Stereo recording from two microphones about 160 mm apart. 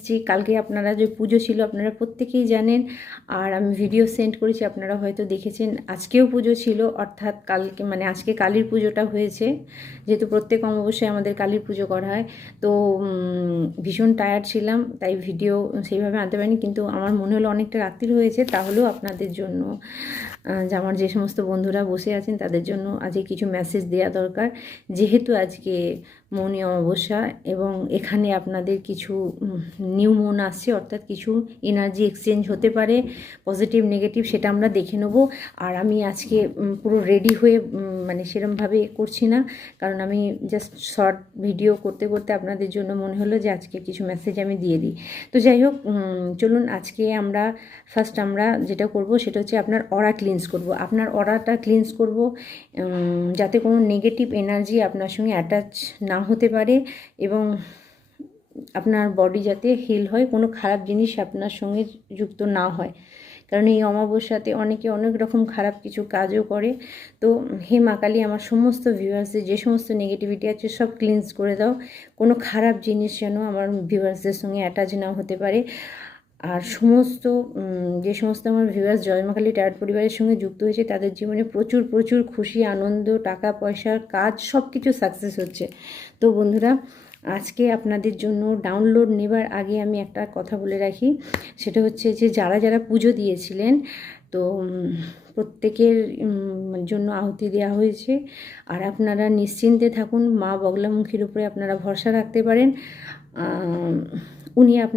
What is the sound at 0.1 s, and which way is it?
Speech, 15° right (ahead or behind).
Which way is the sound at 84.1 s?
20° right (ahead or behind).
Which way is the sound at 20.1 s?
15° right (ahead or behind).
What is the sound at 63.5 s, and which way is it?
Speech, 15° right (ahead or behind).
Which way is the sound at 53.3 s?
15° right (ahead or behind).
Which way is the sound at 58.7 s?
15° right (ahead or behind).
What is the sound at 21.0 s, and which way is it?
Speech, 15° right (ahead or behind).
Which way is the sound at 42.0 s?
20° right (ahead or behind).